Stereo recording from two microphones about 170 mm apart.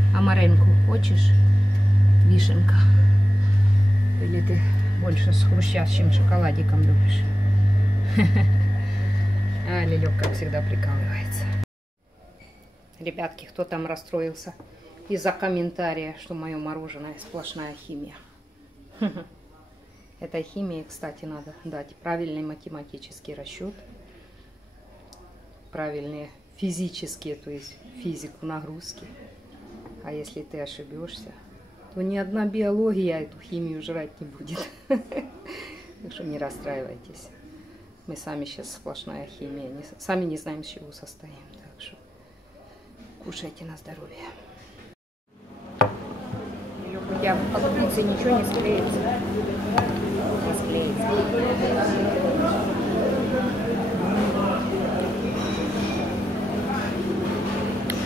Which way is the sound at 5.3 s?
Centre (ahead or behind).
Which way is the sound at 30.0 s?
Centre (ahead or behind).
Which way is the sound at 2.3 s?
Centre (ahead or behind).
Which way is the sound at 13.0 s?
5° right (ahead or behind).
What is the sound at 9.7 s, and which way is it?
Speech, centre (ahead or behind).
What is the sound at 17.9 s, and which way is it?
Speech, 20° right (ahead or behind).